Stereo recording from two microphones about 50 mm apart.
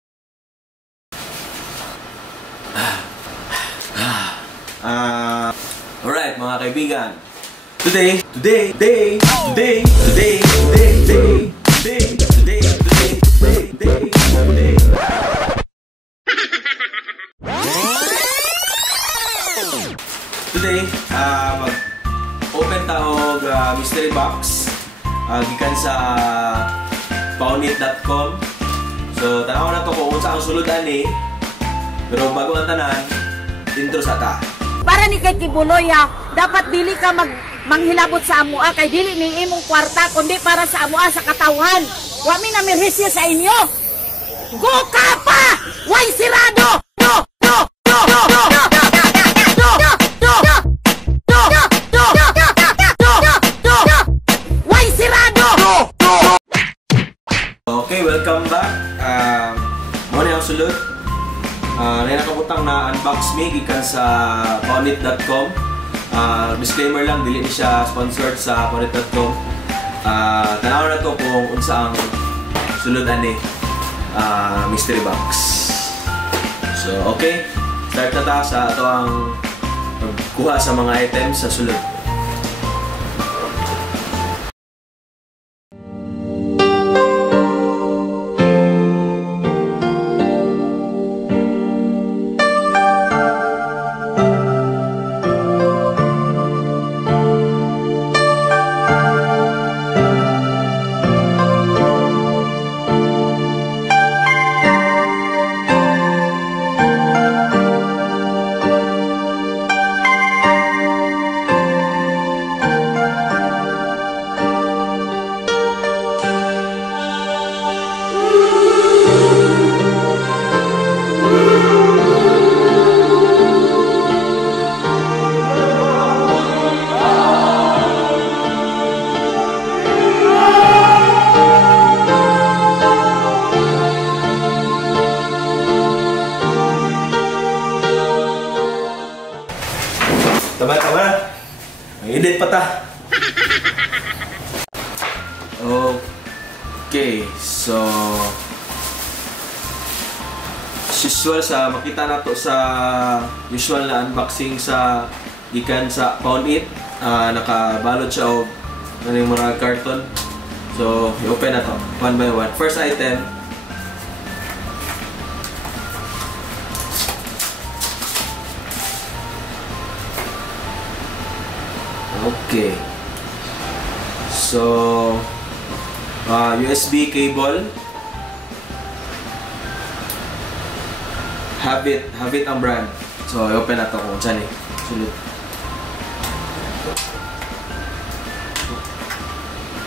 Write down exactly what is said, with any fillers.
Uh, alright mga kaibigan, today, today, today, today, today, today, today, today, today, today, today, today, today, uh, mag-open taog uh, mystery box uh, gikan sa pawnit dot com. So tanaw na to kung unsa ang sulod ani, pero bago ang tanan, intro sa ta. Para ni kay Kibuloy ha, dapat dili ka mag manghilabot sa amua kay dili ni imong kwarta kundi para sa amua sa katawhan. Wa mi na mirhisyo sa inyo. Go ka pa! Way sirado! Do! Do! Do! Do! Do! Do! Do! Do! Do! Way sirado! Okay, welcome back. Uh, mo na ang sulod. Uh, na nakabutang na unbox me gikan sa pawnit dot com. Uh, disclaimer lang, dili siya sponsored sa pawnit dot com. Uh, tanaw na to kung unsa ang sulod ani uh, mystery box. So okay, start na ta sa ato ang pagkuha sa mga items sa sulod. Tama-tama, ang edit pa ta. Okay, so as usual sa makita na to sa usual na unboxing sa gikan sa pawnit, uh, nakabalot siya o ano yung mga carton. So i-open na to one by one. First item, okay, so uh, U S B cable, Habit, Habit ang brand. So i-open na ito kung saan eh. Sulit.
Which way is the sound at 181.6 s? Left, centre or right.
Centre.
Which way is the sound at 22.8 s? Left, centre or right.
Centre.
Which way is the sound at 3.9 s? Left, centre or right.
Centre.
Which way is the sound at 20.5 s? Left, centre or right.
Centre.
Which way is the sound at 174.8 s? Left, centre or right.
Left.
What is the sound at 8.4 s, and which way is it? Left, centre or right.
Music, centre.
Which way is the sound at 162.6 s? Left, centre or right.
Centre.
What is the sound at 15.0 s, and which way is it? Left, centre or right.
Music, right.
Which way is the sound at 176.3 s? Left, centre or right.
Left.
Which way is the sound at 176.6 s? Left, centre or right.
Centre.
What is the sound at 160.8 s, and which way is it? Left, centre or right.
Speech, left.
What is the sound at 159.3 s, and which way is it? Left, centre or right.
Speech, centre.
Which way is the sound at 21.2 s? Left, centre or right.
Centre.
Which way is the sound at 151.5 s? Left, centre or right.
Centre.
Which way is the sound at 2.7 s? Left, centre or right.
Centre.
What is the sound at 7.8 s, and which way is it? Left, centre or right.
Speech, left.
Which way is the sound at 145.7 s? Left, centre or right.
Left.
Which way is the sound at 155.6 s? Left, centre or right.
Centre.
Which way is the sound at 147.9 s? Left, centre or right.
Left.